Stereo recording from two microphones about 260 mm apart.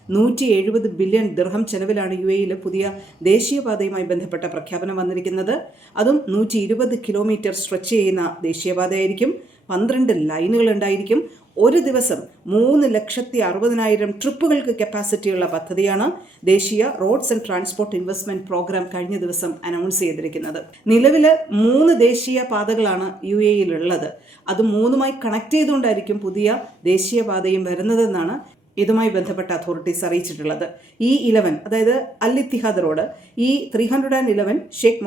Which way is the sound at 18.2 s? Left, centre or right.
Left.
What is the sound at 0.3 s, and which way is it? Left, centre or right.
A woman's voice, left.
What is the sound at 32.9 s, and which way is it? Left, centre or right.
Speech, left.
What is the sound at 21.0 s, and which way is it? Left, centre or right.
Speech, left.